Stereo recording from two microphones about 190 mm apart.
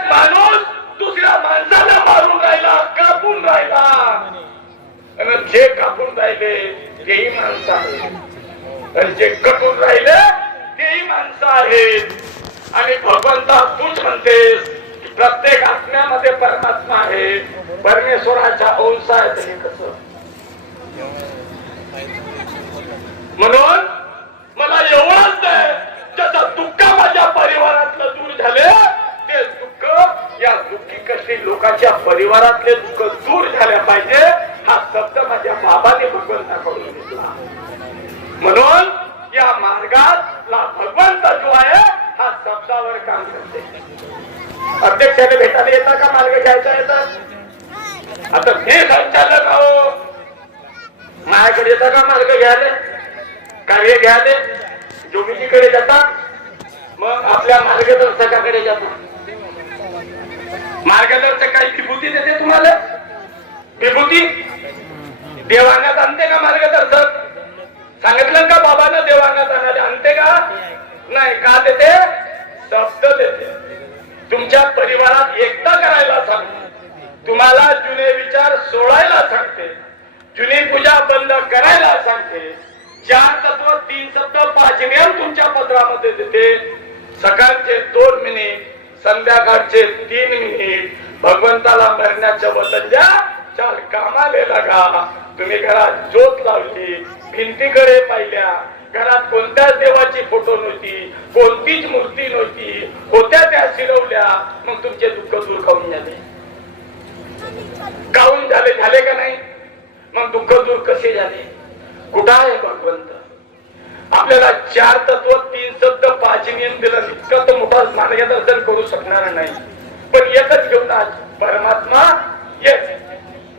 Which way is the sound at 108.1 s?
50° left (ahead or behind).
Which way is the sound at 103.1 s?
50° left (ahead or behind).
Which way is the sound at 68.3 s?
50° left (ahead or behind).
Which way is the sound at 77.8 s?
50° left (ahead or behind).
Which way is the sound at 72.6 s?
50° left (ahead or behind).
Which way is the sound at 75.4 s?
50° left (ahead or behind).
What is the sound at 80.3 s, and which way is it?
A man's voice, 55° left (ahead or behind).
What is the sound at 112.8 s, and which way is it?
Speech, 50° left (ahead or behind).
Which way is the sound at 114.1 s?
50° left (ahead or behind).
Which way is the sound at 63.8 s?
55° left (ahead or behind).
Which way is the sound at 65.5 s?
50° left (ahead or behind).